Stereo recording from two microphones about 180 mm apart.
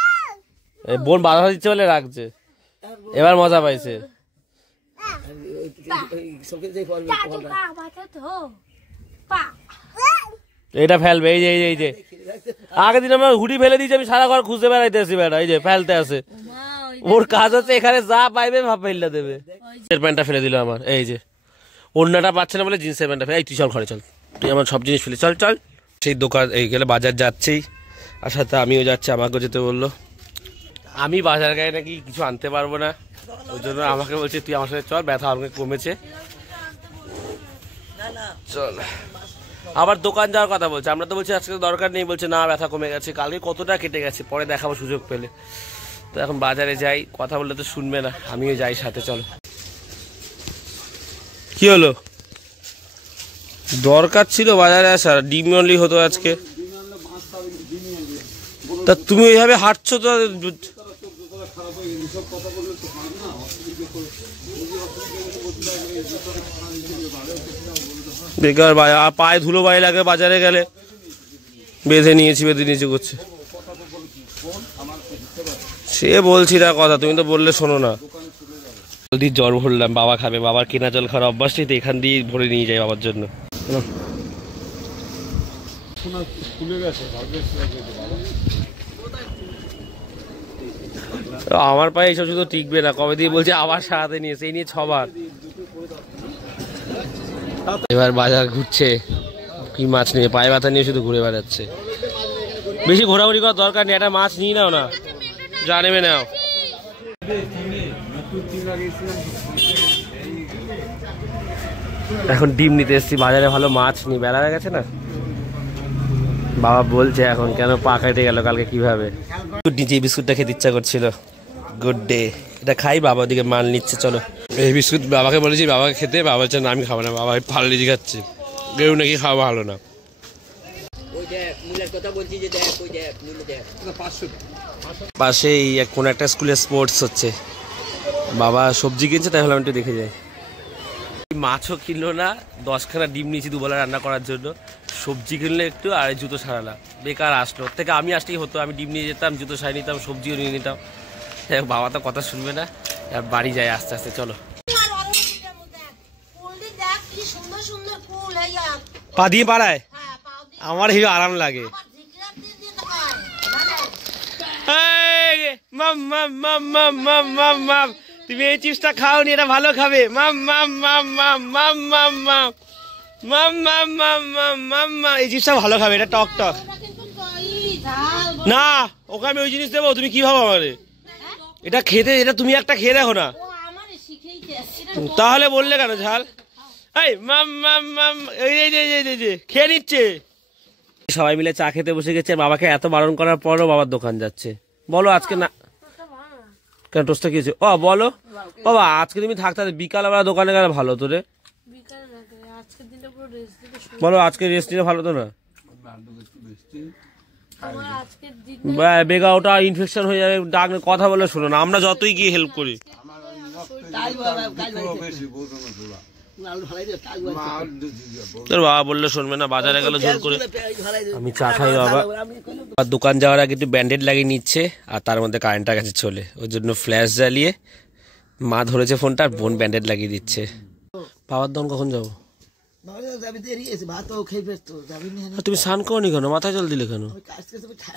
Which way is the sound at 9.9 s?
15° left (ahead or behind).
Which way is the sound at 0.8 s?
Centre (ahead or behind).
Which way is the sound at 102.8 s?
25° left (ahead or behind).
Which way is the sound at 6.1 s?
65° right (ahead or behind).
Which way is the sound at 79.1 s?
5° left (ahead or behind).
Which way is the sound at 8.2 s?
5° right (ahead or behind).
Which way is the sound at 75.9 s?
20° left (ahead or behind).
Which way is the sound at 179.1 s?
20° left (ahead or behind).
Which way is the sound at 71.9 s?
10° left (ahead or behind).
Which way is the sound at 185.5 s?
15° left (ahead or behind).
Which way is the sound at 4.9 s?
10° left (ahead or behind).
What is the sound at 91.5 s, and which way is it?
A man's voice, 15° left (ahead or behind).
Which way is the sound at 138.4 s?
10° right (ahead or behind).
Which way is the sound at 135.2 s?
5° right (ahead or behind).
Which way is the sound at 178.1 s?
10° left (ahead or behind).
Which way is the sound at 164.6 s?
5° left (ahead or behind).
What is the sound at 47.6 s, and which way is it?
Speech, centre (ahead or behind).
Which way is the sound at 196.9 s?
5° right (ahead or behind).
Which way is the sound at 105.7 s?
5° left (ahead or behind).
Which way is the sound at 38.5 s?
Centre (ahead or behind).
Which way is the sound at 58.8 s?
15° left (ahead or behind).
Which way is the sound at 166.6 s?
5° left (ahead or behind).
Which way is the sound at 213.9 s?
Centre (ahead or behind).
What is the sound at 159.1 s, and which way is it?
Speech, 5° left (ahead or behind).